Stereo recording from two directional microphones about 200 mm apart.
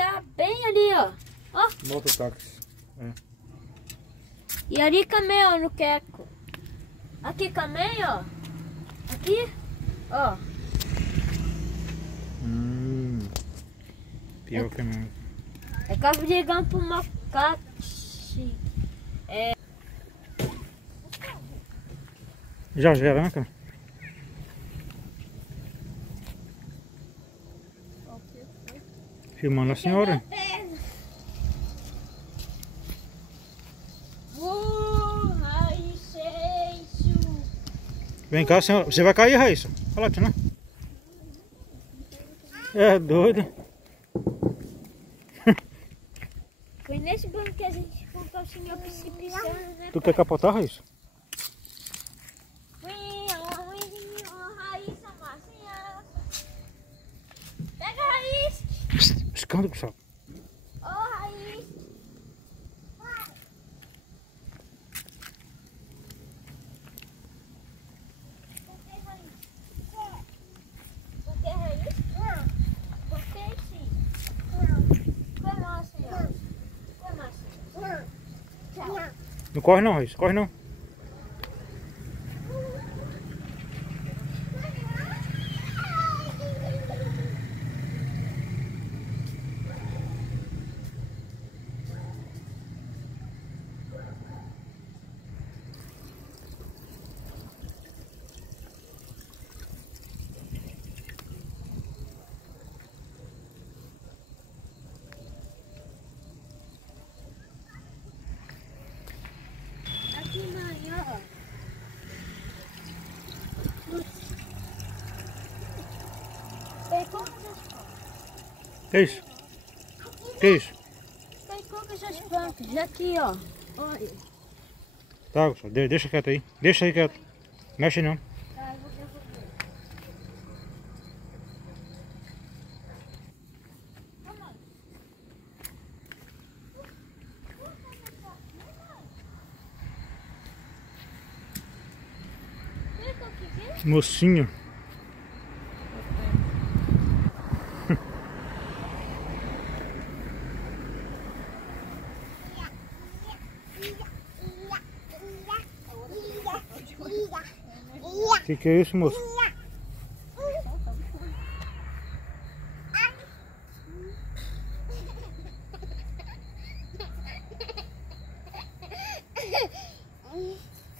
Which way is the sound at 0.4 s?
15° left (ahead or behind).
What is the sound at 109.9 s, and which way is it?
Vehicle, 35° right (ahead or behind).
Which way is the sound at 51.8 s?
Centre (ahead or behind).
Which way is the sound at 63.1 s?
10° left (ahead or behind).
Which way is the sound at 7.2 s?
5° left (ahead or behind).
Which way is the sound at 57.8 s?
15° right (ahead or behind).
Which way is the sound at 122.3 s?
Centre (ahead or behind).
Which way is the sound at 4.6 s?
40° left (ahead or behind).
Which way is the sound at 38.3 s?
Centre (ahead or behind).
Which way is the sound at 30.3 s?
30° left (ahead or behind).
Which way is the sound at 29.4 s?
5° left (ahead or behind).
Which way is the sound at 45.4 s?
5° left (ahead or behind).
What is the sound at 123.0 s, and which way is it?
Speech, 15° left (ahead or behind).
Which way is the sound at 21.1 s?
5° left (ahead or behind).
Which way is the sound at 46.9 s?
40° left (ahead or behind).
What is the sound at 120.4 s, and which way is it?
Speech, 5° right (ahead or behind).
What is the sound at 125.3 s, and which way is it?
Speech, 5° right (ahead or behind).